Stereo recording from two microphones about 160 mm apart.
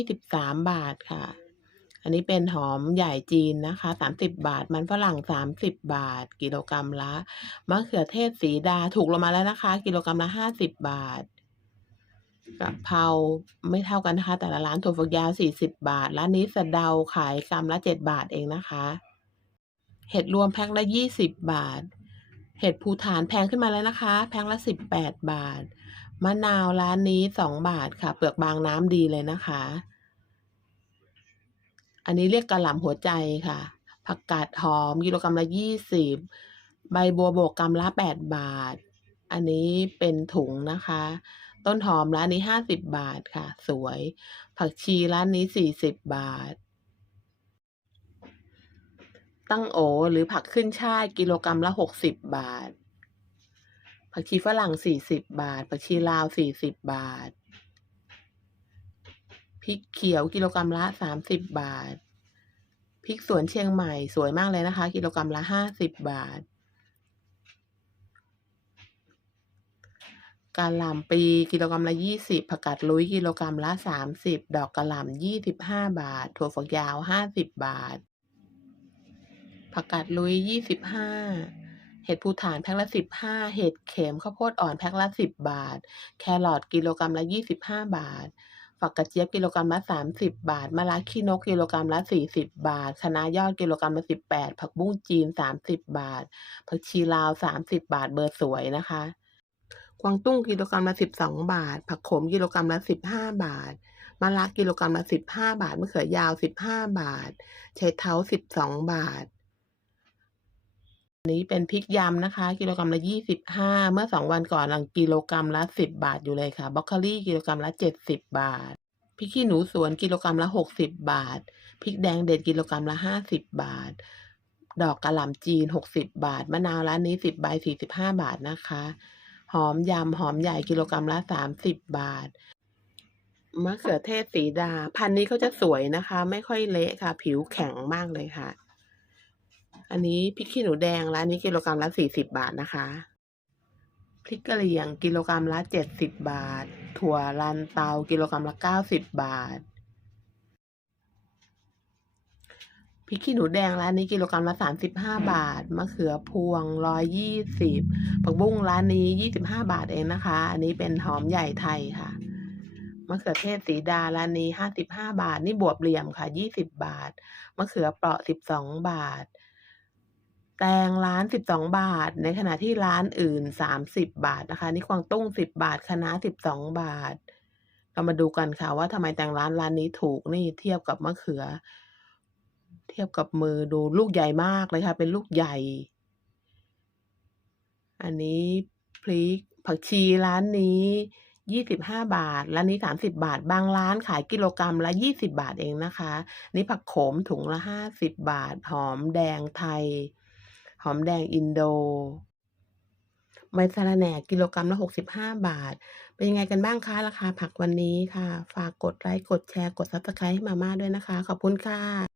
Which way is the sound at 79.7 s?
25° left (ahead or behind).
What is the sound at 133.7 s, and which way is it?
A woman's voice, 10° left (ahead or behind).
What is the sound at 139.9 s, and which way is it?
A woman's voice, 10° left (ahead or behind).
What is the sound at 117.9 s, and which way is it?
Speech, 30° left (ahead or behind).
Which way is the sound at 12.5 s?
30° left (ahead or behind).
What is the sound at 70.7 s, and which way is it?
Speech, 20° left (ahead or behind).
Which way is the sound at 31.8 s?
30° left (ahead or behind).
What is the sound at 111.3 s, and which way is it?
Speech, 25° left (ahead or behind).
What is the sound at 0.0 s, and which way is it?
Speech, 35° left (ahead or behind).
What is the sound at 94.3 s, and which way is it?
Speech, 25° left (ahead or behind).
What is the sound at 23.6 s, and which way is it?
A woman's voice, 30° left (ahead or behind).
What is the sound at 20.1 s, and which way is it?
A woman's voice, 35° left (ahead or behind).